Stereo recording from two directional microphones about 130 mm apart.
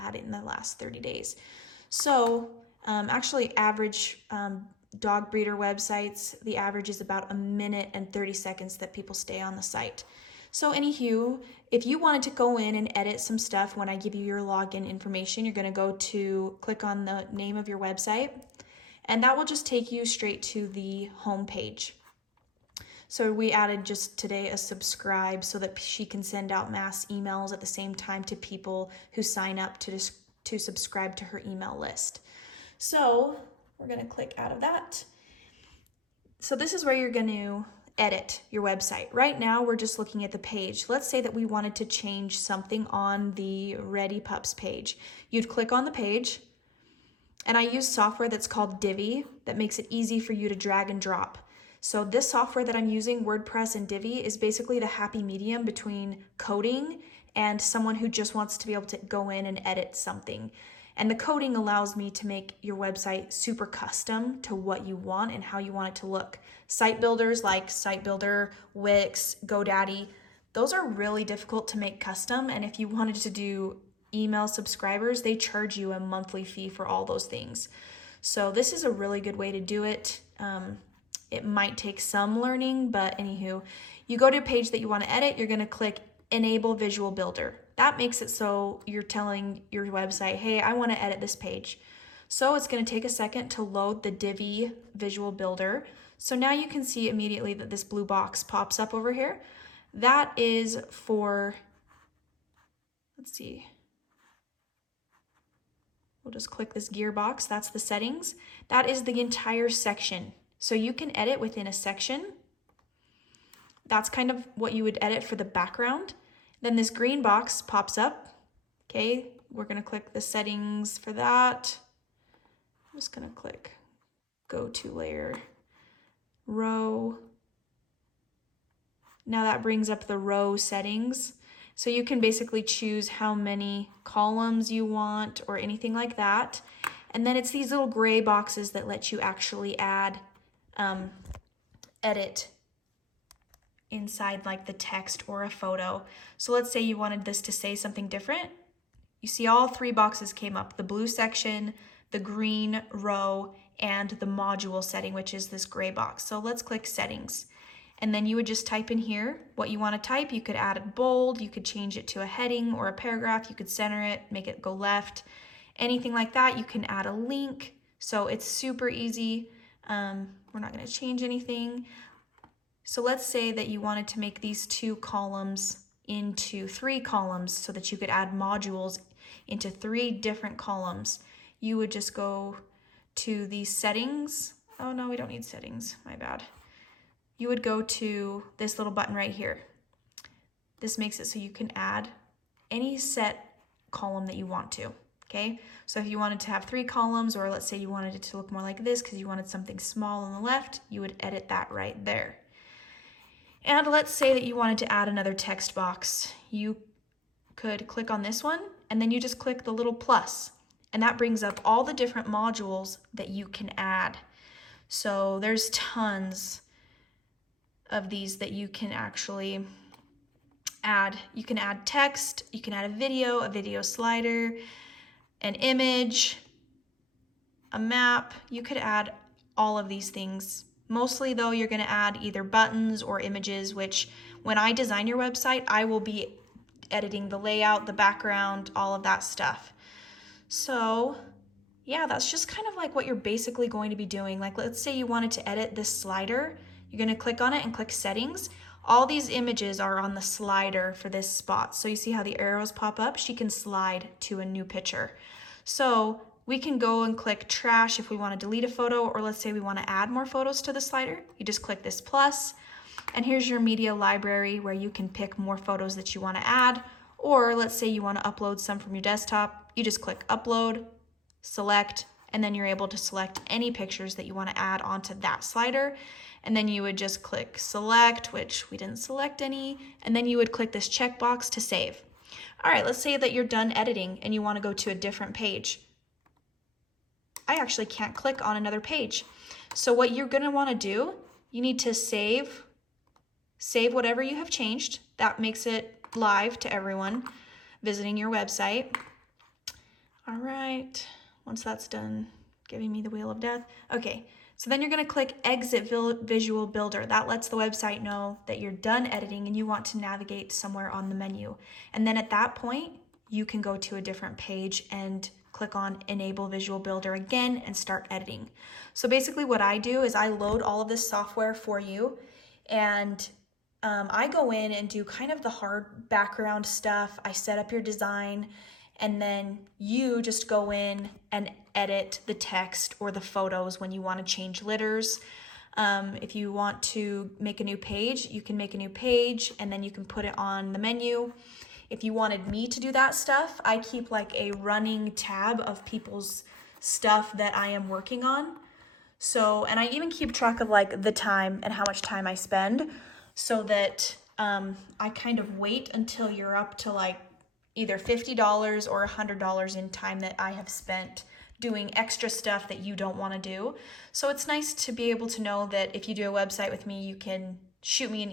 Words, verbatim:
had it in the last thirty days. So um, actually average um, dog breeder websites, the average is about a minute and thirty seconds that people stay on the site. So anywho, if you wanted to go in and edit some stuff when I give you your login information, you're going to go to click on the name of your website, and that will just take you straight to the home page. So we added just today a subscribe so that she can send out mass emails at the same time to people who sign up to, to subscribe to her email list. So we're going to click out of that. So this is where you're going to edit your website. Right now, we're just looking at the page. Let's say that we wanted to change something on the Ready Pups page. You'd click on the page, and I use software that's called Divi that makes it easy for you to drag and drop. So this software that I'm using, WordPress and Divi, is basically the happy medium between coding and someone who just wants to be able to go in and edit something. And the coding allows me to make your website super custom to what you want and how you want it to look. Site builders like SiteBuilder, Wix, GoDaddy, those are really difficult to make custom. And if you wanted to do email subscribers, they charge you a monthly fee for all those things. So this is a really good way to do it. Um, it might take some learning, but anywho, you go to a page that you want to edit, you're going to click Enable Visual Builder. That makes it so you're telling your website, hey, I want to edit this page. So it's going to take a second to load the Divi Visual Builder. So now you can see immediately that this blue box pops up over here. That is for, let's see, we'll just click this gear box. That's the settings. That is the entire section. So you can edit within a section. That's kind of what you would edit for the background. Then this green box pops up. Okay, we're gonna click the settings for that. I'm just gonna click go to layer row. Now that brings up the row settings. So you can basically choose how many columns you want or anything like that. And then it's these little gray boxes that let you actually add, um, edit inside like the text or a photo. So let's say you wanted this to say something different. You see all three boxes came up, the blue section, the green row, and the module setting, which is this gray box. So let's click settings. And then you would just type in here what you want to type. You could add it bold, you could change it to a heading or a paragraph, you could center it, make it go left, anything like that. You can add a link. So it's super easy. Um, we're not going to change anything. So let's say that you wanted to make these two columns into three columns so that you could add modules into three different columns. You would just go to the settings. Oh no, we don't need settings, my bad. You would go to this little button right here. This makes it so you can add any set column that you want to, okay? So if you wanted to have three columns, or let's say you wanted it to look more like this because you wanted something small on the left, you would edit that right there. And let's say that you wanted to add another text box. You could click on this one, and then you just click the little plus, and that brings up all the different modules that you can add. So there's tons of these that you can actually add. You can add text, you can add a video, a video slider, an image, a map. You could add all of these things. Mostly though, you're gonna add either buttons or images, which when I design your website, I will be editing the layout, the background, all of that stuff. So yeah, that's just kind of like what you're basically going to be doing. Like let's say you wanted to edit this slider, you're gonna click on it and click settings. All these images are on the slider for this spot. So you see how the arrows pop up? She can slide to a new picture. So we can go and click trash if we want to delete a photo, or let's say we want to add more photos to the slider. You just click this plus, and here's your media library where you can pick more photos that you want to add. Or let's say you want to upload some from your desktop. You just click upload, select, and then you're able to select any pictures that you want to add onto that slider. And then you would just click select, which we didn't select any, and then you would click this checkbox to save. All right, let's say that you're done editing and you want to go to a different page. I actually can't click on another page. So what you're going to want to do, you need to save, save whatever you have changed. That makes it live to everyone visiting your website. All right, once that's done giving me the wheel of death. Okay. So then you're going to click Exit Visual Builder. That lets the website know that you're done editing and you want to navigate somewhere on the menu. And then at that point, you can go to a different page and click on Enable Visual Builder again and start editing. So basically what I do is I load all of this software for you, and um, I go in and do kind of the hard background stuff. I set up your design, and then you just go in and edit the text or the photos when you want to change litters. Um, if you want to make a new page, you can make a new page and then you can put it on the menu. If you wanted me to do that stuff, I keep like a running tab of people's stuff that I am working on. So, and I even keep track of like the time and how much time I spend, so that um, I kind of wait until you're up to like either fifty dollars or one hundred dollars in time that I have spent doing extra stuff that you don't want to do. So it's nice to be able to know that if you do a website with me, you can shoot me an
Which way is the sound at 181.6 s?
20° left (ahead or behind).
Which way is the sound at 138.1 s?
15° left (ahead or behind).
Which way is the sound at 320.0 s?
25° left (ahead or behind).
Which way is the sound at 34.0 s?
90° left.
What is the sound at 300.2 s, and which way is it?
Speech, 15° left (ahead or behind).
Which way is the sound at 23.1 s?
30° left (ahead or behind).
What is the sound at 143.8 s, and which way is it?
Speech, 20° left (ahead or behind).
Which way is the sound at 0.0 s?
25° left (ahead or behind).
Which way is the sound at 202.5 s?
15° left (ahead or behind).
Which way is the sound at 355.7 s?
50° left (ahead or behind).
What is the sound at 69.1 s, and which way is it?
A woman's voice, 40° left (ahead or behind).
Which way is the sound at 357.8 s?
30° left (ahead or behind).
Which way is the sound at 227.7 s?
Centre (ahead or behind).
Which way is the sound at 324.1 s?
40° left (ahead or behind).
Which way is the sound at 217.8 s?
Centre (ahead or behind).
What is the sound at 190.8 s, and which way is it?
Speech, 15° left (ahead or behind).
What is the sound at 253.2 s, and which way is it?
A woman's voice, 20° left (ahead or behind).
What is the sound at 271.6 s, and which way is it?
A woman's voice, 15° left (ahead or behind).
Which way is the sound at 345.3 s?
25° left (ahead or behind).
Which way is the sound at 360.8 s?
25° left (ahead or behind).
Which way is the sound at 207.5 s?
5° left (ahead or behind).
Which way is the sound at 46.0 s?
25° left (ahead or behind).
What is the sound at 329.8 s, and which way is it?
A woman's voice, 40° left (ahead or behind).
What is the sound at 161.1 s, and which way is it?
Speech, 5° left (ahead or behind).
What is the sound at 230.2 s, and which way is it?
A woman's voice, centre (ahead or behind).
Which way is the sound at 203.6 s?
10° left (ahead or behind).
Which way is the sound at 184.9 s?
10° left (ahead or behind).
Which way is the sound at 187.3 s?
20° left (ahead or behind).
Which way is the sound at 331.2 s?
10° left (ahead or behind).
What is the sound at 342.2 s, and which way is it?
A woman's voice, 30° left (ahead or behind).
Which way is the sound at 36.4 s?
15° left (ahead or behind).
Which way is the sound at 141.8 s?
30° left (ahead or behind).